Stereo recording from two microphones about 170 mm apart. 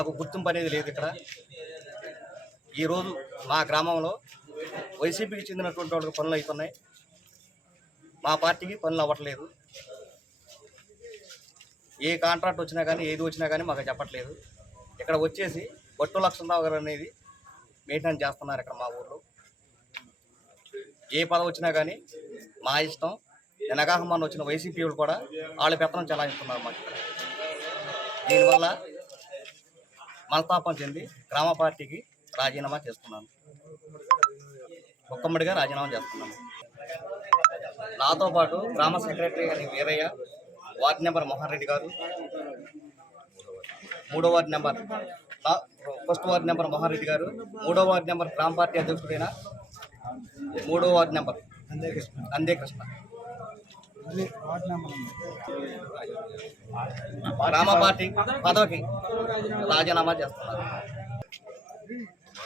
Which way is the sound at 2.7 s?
Centre (ahead or behind).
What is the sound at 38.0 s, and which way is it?
A man's voice, centre (ahead or behind).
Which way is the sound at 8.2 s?
Centre (ahead or behind).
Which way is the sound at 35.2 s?
Centre (ahead or behind).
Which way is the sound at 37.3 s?
65° right (ahead or behind).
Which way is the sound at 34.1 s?
65° right (ahead or behind).